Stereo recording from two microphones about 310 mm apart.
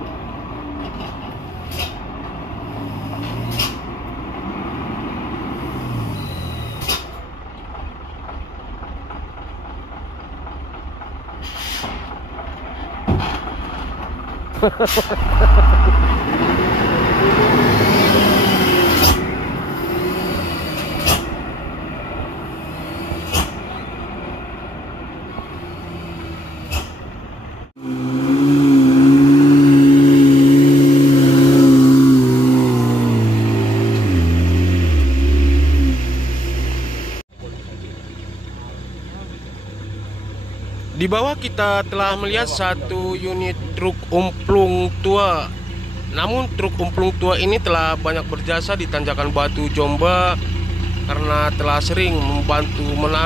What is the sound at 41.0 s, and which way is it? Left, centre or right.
Speech, centre.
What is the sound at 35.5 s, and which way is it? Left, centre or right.
Music, left.